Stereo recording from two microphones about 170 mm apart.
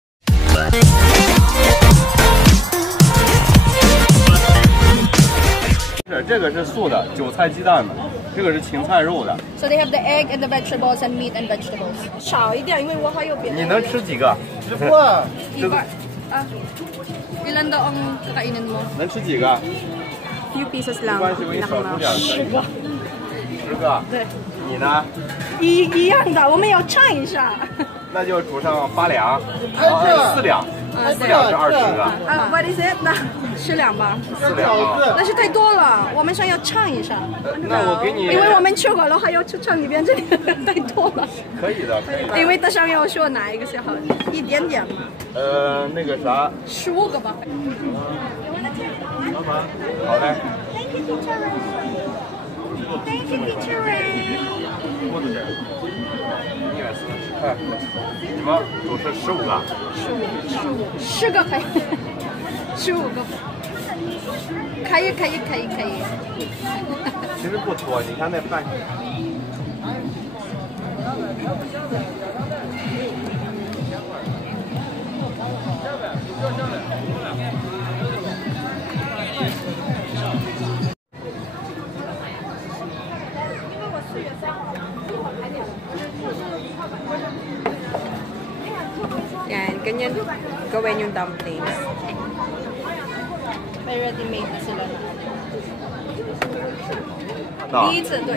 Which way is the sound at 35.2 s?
65° left (ahead or behind).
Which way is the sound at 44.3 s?
80° left.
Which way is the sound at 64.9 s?
65° left (ahead or behind).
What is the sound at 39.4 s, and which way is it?
A woman's voice, 70° left (ahead or behind).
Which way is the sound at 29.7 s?
30° right (ahead or behind).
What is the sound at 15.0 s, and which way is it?
Speech, 40° right (ahead or behind).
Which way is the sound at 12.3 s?
40° left (ahead or behind).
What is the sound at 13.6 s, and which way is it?
Speech, 10° right (ahead or behind).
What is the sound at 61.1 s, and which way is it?
Speech, 60° left (ahead or behind).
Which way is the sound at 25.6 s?
45° left (ahead or behind).